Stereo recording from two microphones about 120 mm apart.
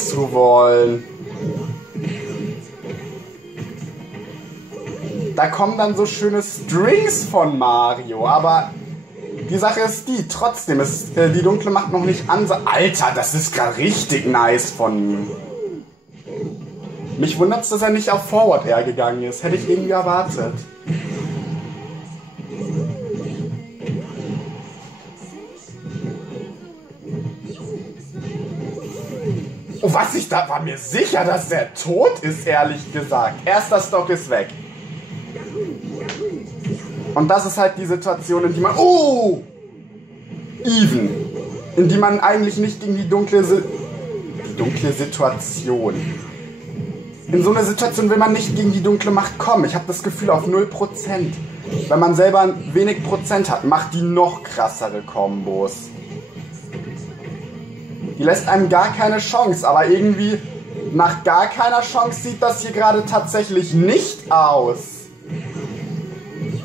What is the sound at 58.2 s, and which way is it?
A man's voice, 25° left (ahead or behind).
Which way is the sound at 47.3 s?
25° left (ahead or behind).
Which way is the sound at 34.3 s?
20° left (ahead or behind).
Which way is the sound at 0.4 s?
25° left (ahead or behind).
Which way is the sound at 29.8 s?
35° left (ahead or behind).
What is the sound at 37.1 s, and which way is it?
Speech, 20° left (ahead or behind).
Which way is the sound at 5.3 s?
25° left (ahead or behind).